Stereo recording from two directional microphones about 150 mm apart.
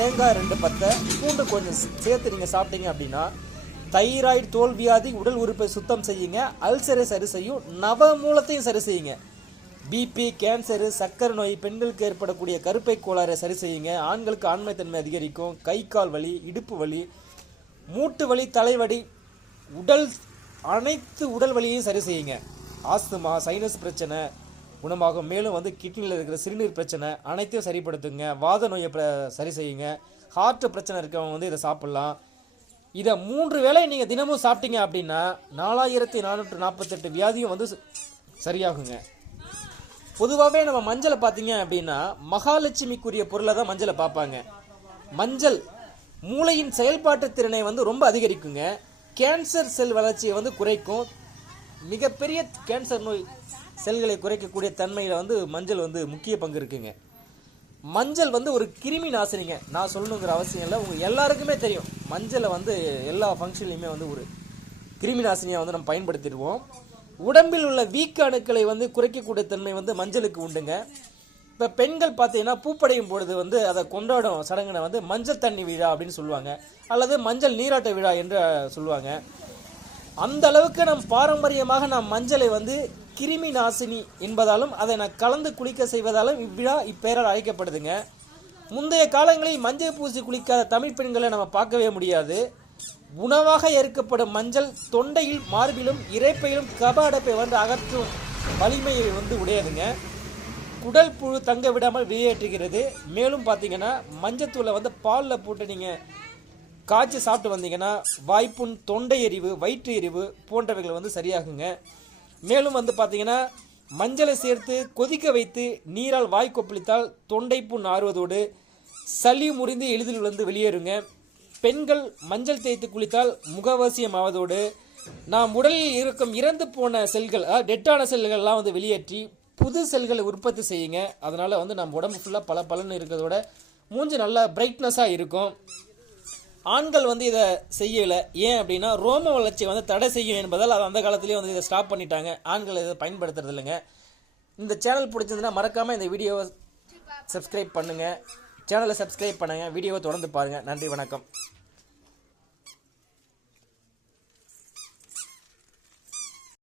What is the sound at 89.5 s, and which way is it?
A man's voice, 25° right (ahead or behind).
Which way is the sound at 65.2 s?
15° right (ahead or behind).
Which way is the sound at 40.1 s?
25° right (ahead or behind).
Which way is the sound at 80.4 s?
25° right (ahead or behind).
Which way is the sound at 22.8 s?
25° right (ahead or behind).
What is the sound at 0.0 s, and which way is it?
A woman's voice, 20° right (ahead or behind).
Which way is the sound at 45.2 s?
25° right (ahead or behind).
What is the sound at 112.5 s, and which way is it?
A man's voice, 35° right (ahead or behind).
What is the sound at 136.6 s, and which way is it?
A man's voice, 35° right (ahead or behind).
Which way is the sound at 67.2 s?
30° right (ahead or behind).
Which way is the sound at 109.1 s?
35° right (ahead or behind).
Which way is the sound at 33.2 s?
20° right (ahead or behind).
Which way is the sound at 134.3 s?
25° right (ahead or behind).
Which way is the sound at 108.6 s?
25° right (ahead or behind).